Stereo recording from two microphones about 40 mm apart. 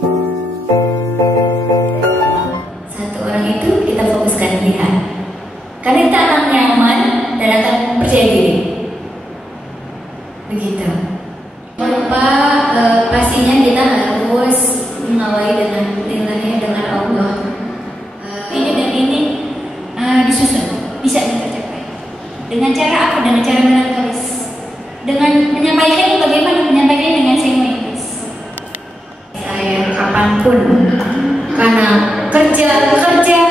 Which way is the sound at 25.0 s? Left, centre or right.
Centre.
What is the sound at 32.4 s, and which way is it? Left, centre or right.
Music, right.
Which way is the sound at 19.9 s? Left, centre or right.
Centre.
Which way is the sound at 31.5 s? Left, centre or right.
Right.